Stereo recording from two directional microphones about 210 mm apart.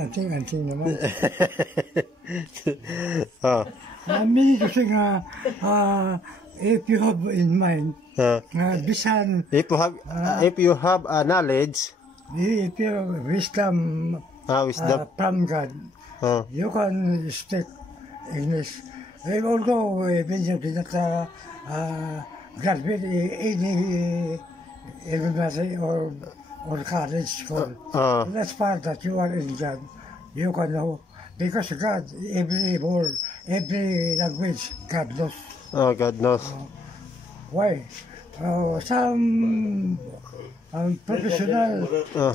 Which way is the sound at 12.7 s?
30° right (ahead or behind).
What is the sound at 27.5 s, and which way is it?
Speech, 10° left (ahead or behind).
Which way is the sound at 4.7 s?
55° right (ahead or behind).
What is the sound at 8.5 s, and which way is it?
Speech, 60° right (ahead or behind).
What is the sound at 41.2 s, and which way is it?
Speech, 20° right (ahead or behind).